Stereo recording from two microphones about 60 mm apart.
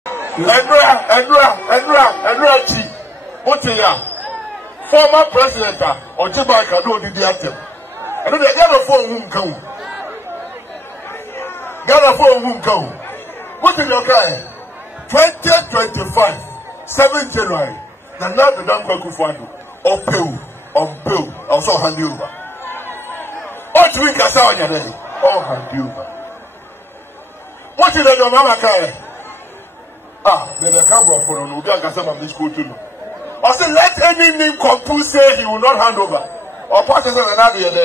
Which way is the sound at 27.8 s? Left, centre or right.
Left.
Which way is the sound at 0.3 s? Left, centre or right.
Left.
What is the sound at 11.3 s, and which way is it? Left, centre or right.
A man's voice, left.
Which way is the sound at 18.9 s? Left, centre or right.
Left.